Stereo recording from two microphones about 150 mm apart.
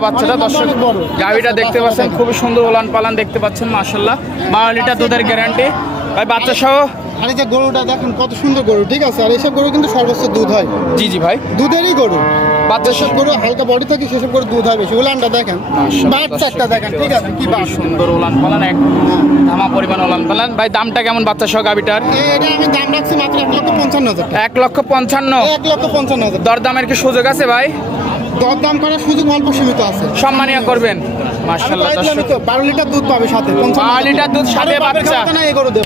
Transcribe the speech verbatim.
বাচ্চাটা দর্শক গাভিটা দেখতে পাচ্ছেন, খুবই সুন্দর ওলান পালান দেখতে পাচ্ছেন, মাশাআল্লাহ বারো লিটার দুধের গ্যারান্টি ভাই বাচ্চা সহ। আর এই যে গরুটা দেখেন কত সুন্দর গরু, ঠিক আছে। আর এইসব গরু কিন্তু সর্বোচ্চ দুধ হয়। জি জি ভাই, দুধেরই গরু। বাচ্চা সব গরু হালকা বডি থাকে, সেসব গরু দুধ হয় বেশি। ওলানটা দেখেন, বাচ্চাটা দেখেন, ঠিক আছে, কি সুন্দর ওলান পালান, এক ধামা পরিমাণ ওলান পালান। ভাই দামটা কেমন বাচ্চা সহ গাভিটার? এটা আমি দাম রাখছি মাত্র এক লক্ষ পঞ্চান্ন হাজার। এক লক্ষ পঞ্চান্ন এক লক্ষ পঞ্চান্ন হাজার। দরদামের কি সুযোগ আছে ভাই? দরদাম করার সুযোগ অল্প সীমিত আছে, সম্মানীয় করবেন। মাশাআল্লাহ, বারো লিটার দুধ পাবে সাথে, বারো লিটার দুধ সাথে বাচ্চা।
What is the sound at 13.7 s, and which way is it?
Speech, 60° right (ahead or behind).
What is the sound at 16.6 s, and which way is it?
Speech, 15° right (ahead or behind).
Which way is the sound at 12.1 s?
50° left (ahead or behind).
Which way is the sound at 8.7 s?
75° right (ahead or behind).